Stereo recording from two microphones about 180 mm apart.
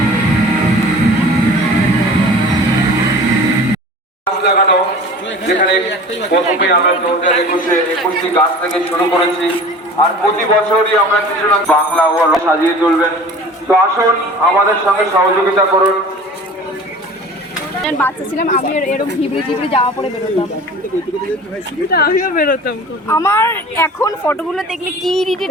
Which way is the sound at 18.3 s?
40° left (ahead or behind).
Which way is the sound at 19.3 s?
30° left (ahead or behind).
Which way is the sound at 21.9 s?
55° left (ahead or behind).